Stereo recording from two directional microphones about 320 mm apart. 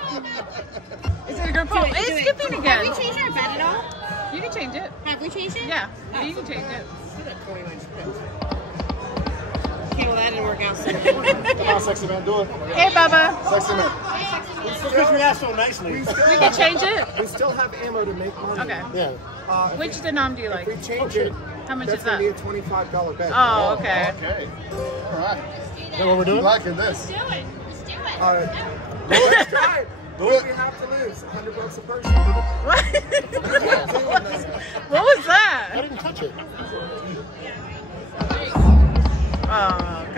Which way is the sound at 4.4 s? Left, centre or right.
Centre.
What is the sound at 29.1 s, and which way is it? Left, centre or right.
Speech, centre.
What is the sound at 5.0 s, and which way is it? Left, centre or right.
A woman's voice, right.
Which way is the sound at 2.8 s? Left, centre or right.
Right.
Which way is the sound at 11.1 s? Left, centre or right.
Centre.